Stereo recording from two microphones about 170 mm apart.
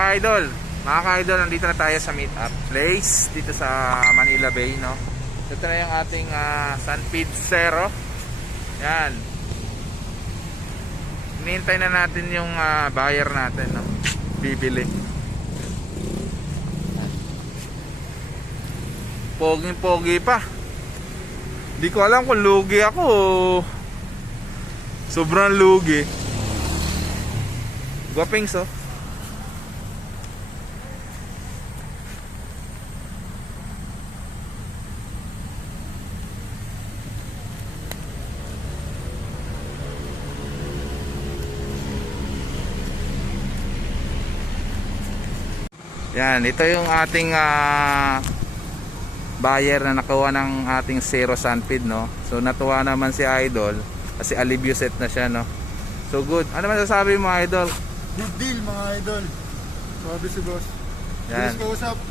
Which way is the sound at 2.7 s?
15° left (ahead or behind).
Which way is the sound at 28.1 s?
10° right (ahead or behind).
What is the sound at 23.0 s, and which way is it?
Speech, 20° left (ahead or behind).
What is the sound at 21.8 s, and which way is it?
Speech, 15° left (ahead or behind).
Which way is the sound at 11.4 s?
10° left (ahead or behind).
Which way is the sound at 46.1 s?
10° left (ahead or behind).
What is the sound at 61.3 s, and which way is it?
Speech, centre (ahead or behind).